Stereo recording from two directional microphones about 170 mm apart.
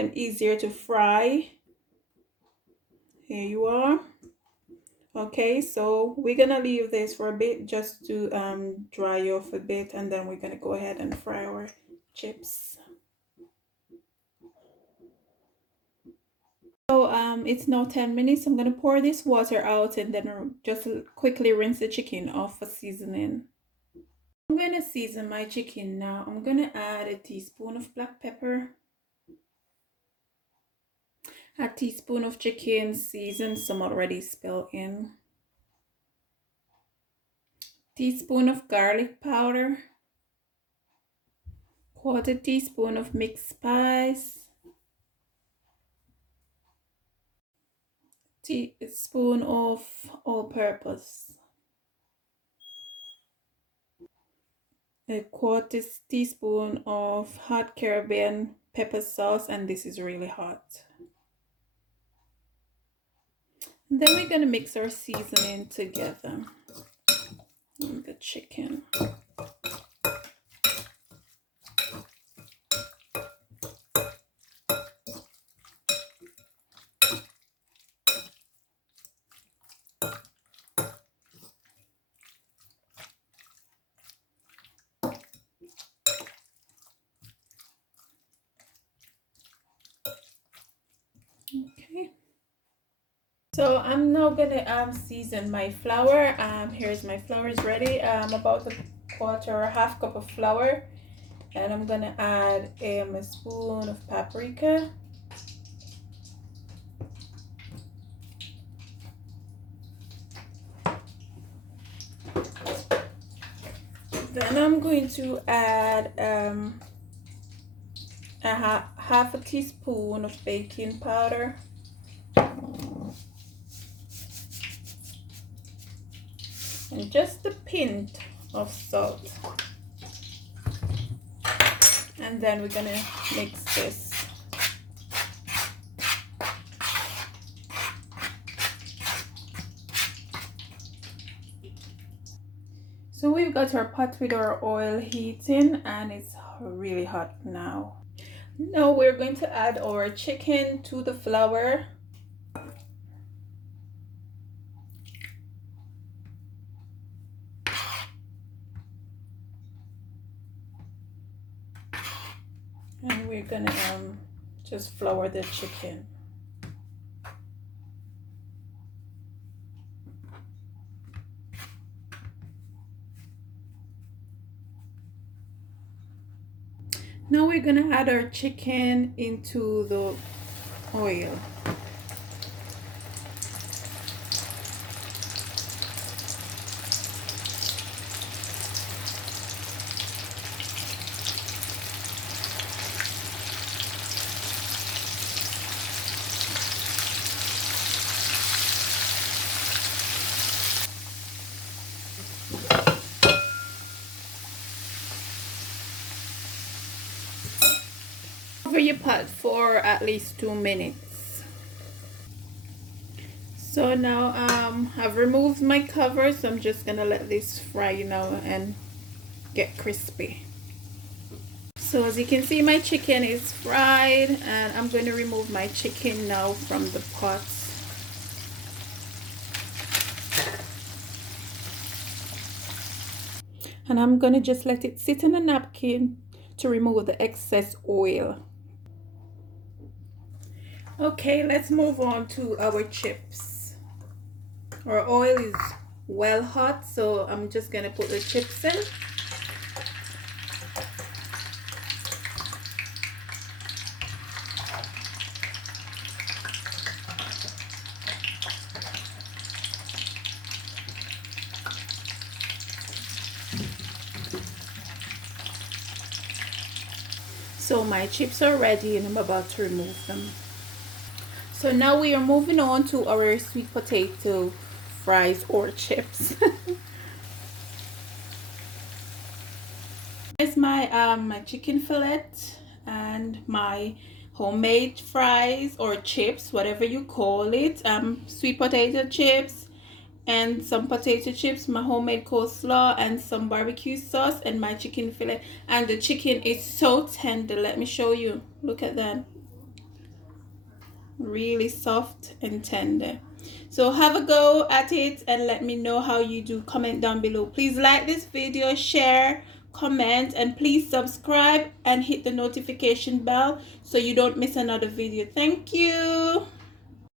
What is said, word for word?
and easier to fry. Here you are. Okay, so we're gonna leave this for a bit just to um, dry off a bit, and then we're gonna go ahead and fry our chips. So um, it's now ten minutes. I'm gonna pour this water out and then just quickly rinse the chicken off for seasoning. I'm gonna season my chicken now. I'm gonna add a teaspoon of black pepper, a teaspoon of chicken seasoned, some already spilled in, teaspoon of garlic powder, quarter teaspoon of mixed spice, teaspoon of all-purpose, a quarter teaspoon of hot Caribbean pepper sauce, and this is really hot. Then we're going to mix our seasoning together and the chicken. Okay. So I'm now gonna um season my flour. Um, here's my flour is ready. Um, about a quarter or half cup of flour, and I'm gonna add um, a spoon of paprika, then I'm going to add um a ha half a teaspoon of baking powder. And just a pinch of salt, and then we're gonna mix this. So we've got our pot with our oil heating, and it's really hot now. Now we're going to add our chicken to the flour. And we're gonna um, just flour the chicken. Now we're gonna add our chicken into the oil. Cover your pot for at least two minutes. So now um, I've removed my cover, so I'm just gonna let this fry, you know, and get crispy. So as you can see, my chicken is fried, and I'm going to remove my chicken now from the pot. And I'm going to just let it sit on a napkin to remove the excess oil. Okay, let's move on to our chips. Our oil is well hot, so I'm just going to put the chips in. So my chips are ready and I'm about to remove them. So now we are moving on to our sweet potato fries or chips. Here's my um my chicken fillet and my homemade fries or chips, whatever you call it. Um sweet potato chips and some potato chips, my homemade coleslaw and some barbecue sauce, and my chicken fillet. And the chicken is so tender. Let me show you. Look at that. Really soft and tender. So have a go at it and let me know how you do. Comment down below. Please like this video, share, comment, and please subscribe and hit the notification bell so you don't miss another video. Thank you.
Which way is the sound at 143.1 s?
10° right (ahead or behind).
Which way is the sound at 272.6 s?
30° right (ahead or behind).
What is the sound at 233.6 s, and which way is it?
A woman's voice, 35° right (ahead or behind).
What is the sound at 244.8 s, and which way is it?
Speech, 60° right (ahead or behind).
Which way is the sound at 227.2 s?
50° right (ahead or behind).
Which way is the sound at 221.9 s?
50° right (ahead or behind).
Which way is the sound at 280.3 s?
45° left (ahead or behind).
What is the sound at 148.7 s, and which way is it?
Speech, 45° right (ahead or behind).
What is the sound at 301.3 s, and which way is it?
A woman's voice, 40° left (ahead or behind).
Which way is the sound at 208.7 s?
50° right (ahead or behind).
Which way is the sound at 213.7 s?
55° right (ahead or behind).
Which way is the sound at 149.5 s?
30° right (ahead or behind).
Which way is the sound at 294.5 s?
45° left (ahead or behind).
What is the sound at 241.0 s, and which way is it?
Speech, 50° right (ahead or behind).